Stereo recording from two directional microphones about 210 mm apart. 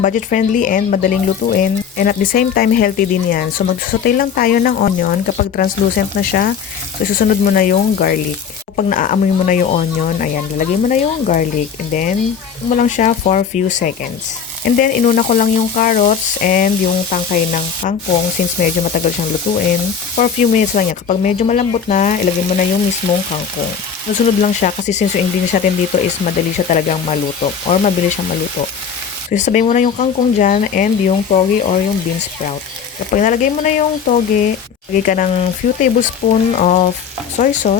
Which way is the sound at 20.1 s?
35° left (ahead or behind).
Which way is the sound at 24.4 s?
35° left (ahead or behind).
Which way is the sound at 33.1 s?
35° left (ahead or behind).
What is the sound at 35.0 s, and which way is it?
Speech, 40° left (ahead or behind).